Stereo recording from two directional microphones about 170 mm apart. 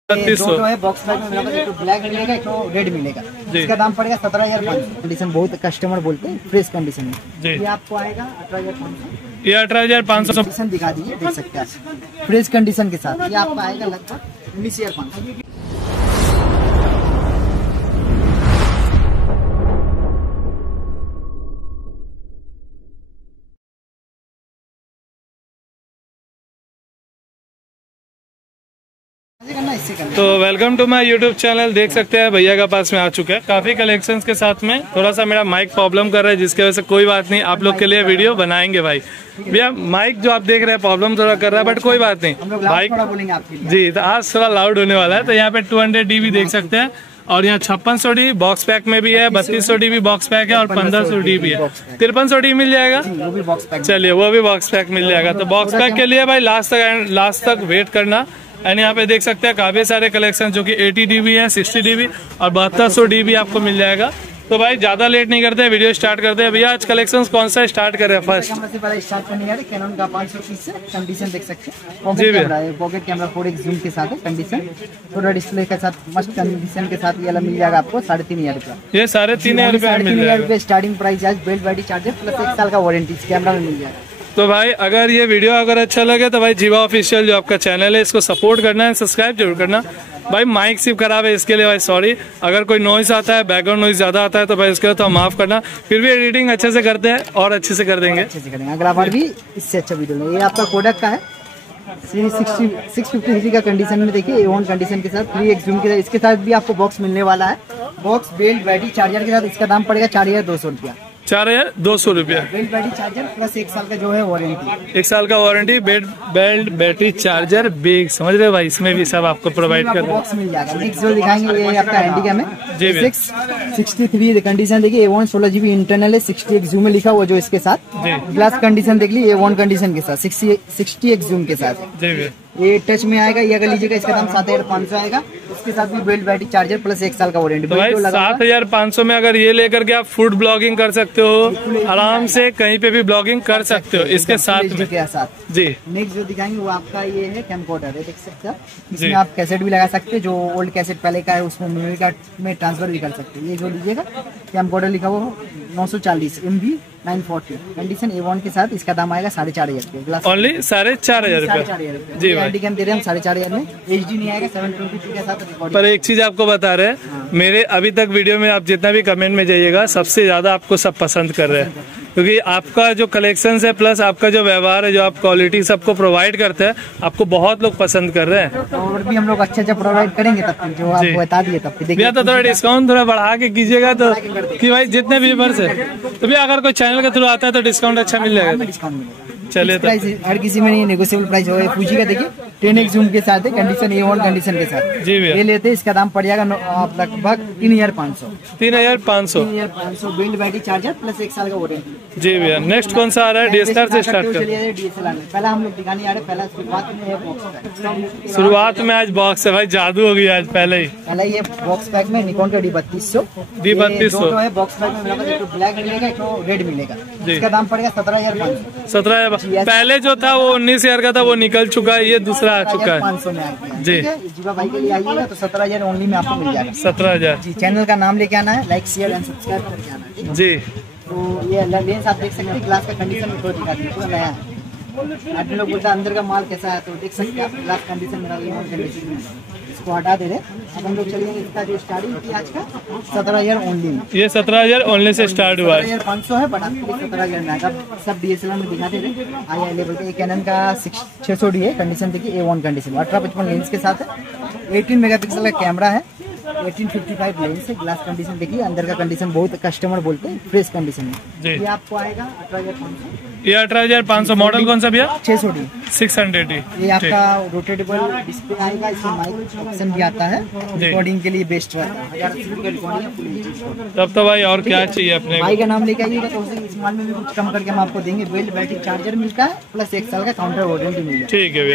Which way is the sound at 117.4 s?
20° right (ahead or behind).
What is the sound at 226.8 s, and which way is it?
Speech, 10° right (ahead or behind).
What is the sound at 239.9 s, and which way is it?
Speech, 15° right (ahead or behind).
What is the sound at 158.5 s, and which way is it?
Speech, 10° right (ahead or behind).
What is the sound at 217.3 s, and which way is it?
Speech, 15° right (ahead or behind).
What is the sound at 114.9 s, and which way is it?
Speech, 15° right (ahead or behind).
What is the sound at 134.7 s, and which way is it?
Speech, 10° right (ahead or behind).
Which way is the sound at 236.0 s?
35° right (ahead or behind).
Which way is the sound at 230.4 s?
15° right (ahead or behind).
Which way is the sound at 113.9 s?
40° right (ahead or behind).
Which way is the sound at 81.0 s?
15° right (ahead or behind).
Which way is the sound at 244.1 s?
5° right (ahead or behind).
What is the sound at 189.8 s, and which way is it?
Speech, 45° right (ahead or behind).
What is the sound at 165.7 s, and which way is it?
Speech, 20° right (ahead or behind).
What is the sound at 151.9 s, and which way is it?
Speech, 45° right (ahead or behind).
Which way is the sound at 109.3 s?
15° right (ahead or behind).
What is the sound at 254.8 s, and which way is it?
Speech, 5° right (ahead or behind).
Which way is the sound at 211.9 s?
30° right (ahead or behind).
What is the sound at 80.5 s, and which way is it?
Speech, 25° right (ahead or behind).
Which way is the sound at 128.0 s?
10° right (ahead or behind).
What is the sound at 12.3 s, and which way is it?
A woman's voice, 35° left (ahead or behind).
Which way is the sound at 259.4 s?
15° left (ahead or behind).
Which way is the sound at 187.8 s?
25° right (ahead or behind).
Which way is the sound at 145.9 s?
40° right (ahead or behind).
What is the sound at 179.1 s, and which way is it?
A man's voice, 5° right (ahead or behind).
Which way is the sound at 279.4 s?
35° right (ahead or behind).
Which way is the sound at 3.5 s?
15° right (ahead or behind).